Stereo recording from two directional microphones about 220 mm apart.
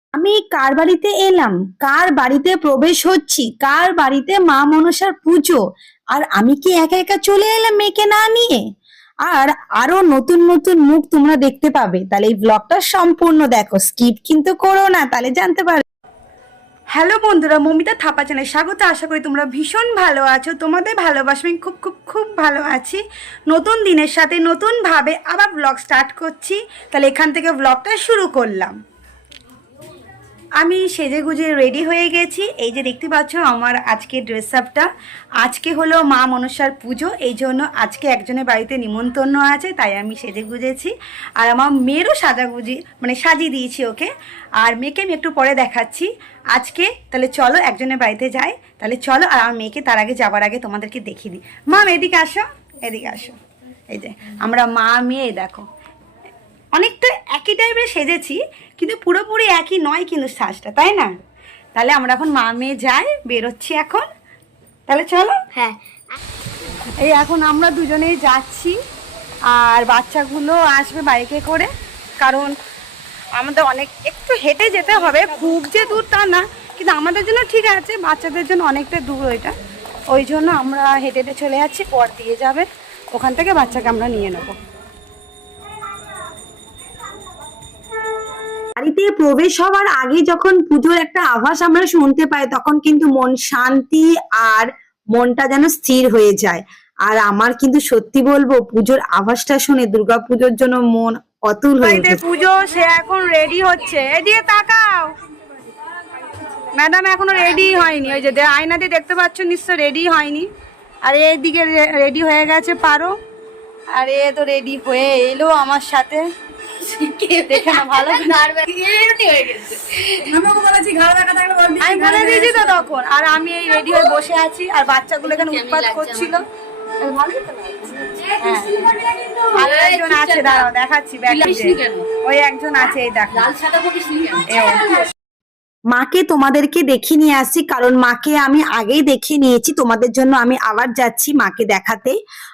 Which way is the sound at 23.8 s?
5° left (ahead or behind).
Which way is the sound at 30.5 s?
Centre (ahead or behind).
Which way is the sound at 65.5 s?
20° left (ahead or behind).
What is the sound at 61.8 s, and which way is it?
A woman's voice, 5° left (ahead or behind).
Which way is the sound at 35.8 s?
Centre (ahead or behind).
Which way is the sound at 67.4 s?
25° right (ahead or behind).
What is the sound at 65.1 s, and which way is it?
A woman's voice, 5° left (ahead or behind).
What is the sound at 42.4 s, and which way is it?
A woman's voice, 5° left (ahead or behind).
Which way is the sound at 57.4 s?
Centre (ahead or behind).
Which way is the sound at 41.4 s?
25° right (ahead or behind).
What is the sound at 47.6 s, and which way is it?
A woman's voice, 5° left (ahead or behind).